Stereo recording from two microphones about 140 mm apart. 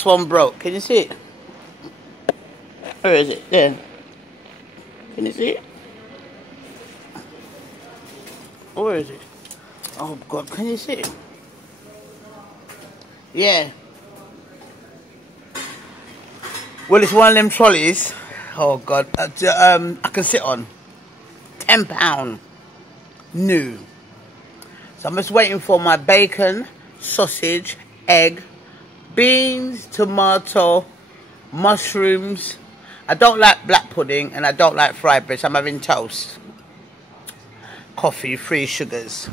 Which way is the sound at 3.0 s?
45° left (ahead or behind).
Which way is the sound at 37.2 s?
5° left (ahead or behind).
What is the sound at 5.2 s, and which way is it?
Speech, 80° left.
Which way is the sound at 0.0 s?
15° left (ahead or behind).